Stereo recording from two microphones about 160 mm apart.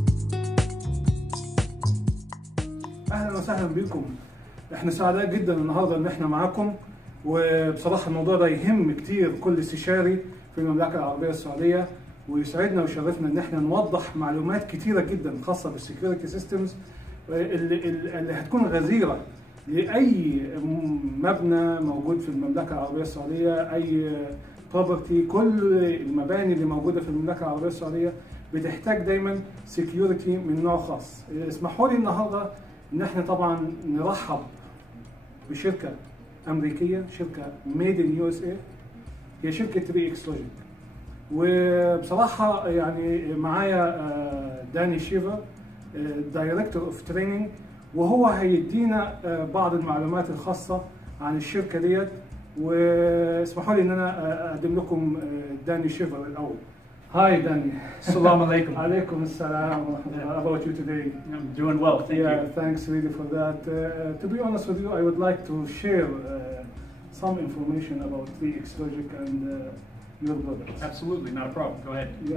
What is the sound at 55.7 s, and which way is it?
A man's voice, 20° right (ahead or behind).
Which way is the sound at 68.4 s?
20° right (ahead or behind).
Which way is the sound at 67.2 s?
20° right (ahead or behind).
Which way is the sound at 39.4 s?
15° right (ahead or behind).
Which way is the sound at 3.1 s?
20° right (ahead or behind).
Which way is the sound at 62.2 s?
15° right (ahead or behind).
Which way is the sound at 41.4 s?
20° right (ahead or behind).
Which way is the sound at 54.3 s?
20° right (ahead or behind).